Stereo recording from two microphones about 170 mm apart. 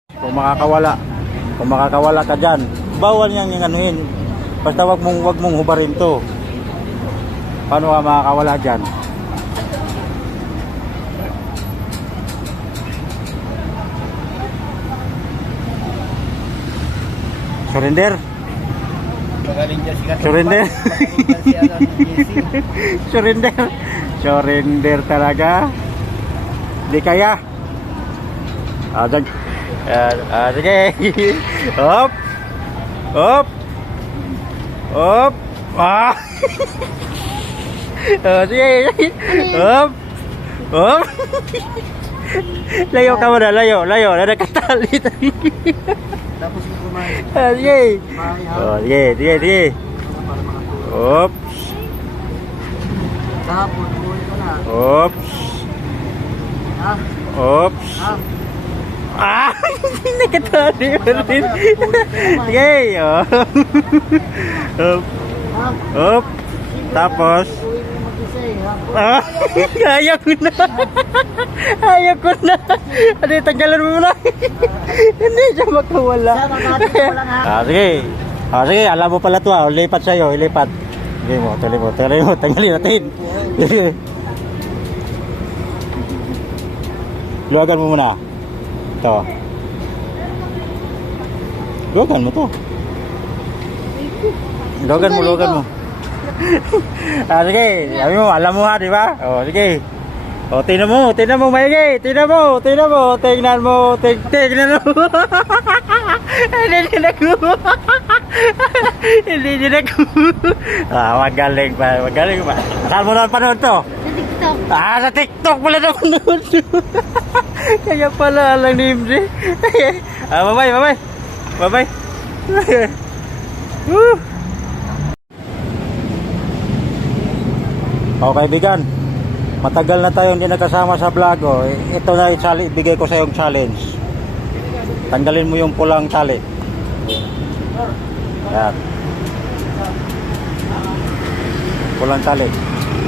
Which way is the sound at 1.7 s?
15° right (ahead or behind).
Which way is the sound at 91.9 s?
45° right (ahead or behind).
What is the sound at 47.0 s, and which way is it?
Speech, 5° right (ahead or behind).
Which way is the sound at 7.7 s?
15° right (ahead or behind).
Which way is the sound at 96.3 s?
20° right (ahead or behind).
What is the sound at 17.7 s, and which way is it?
Speech, 15° right (ahead or behind).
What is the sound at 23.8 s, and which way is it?
Speech, 15° right (ahead or behind).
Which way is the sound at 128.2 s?
25° right (ahead or behind).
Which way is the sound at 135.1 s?
30° right (ahead or behind).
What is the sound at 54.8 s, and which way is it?
Speech, 10° right (ahead or behind).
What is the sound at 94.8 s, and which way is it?
Speech, 20° right (ahead or behind).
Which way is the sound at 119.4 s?
5° right (ahead or behind).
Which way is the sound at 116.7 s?
15° right (ahead or behind).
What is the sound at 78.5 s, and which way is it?
Speech, 15° right (ahead or behind).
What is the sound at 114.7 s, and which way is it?
Speech, 25° right (ahead or behind).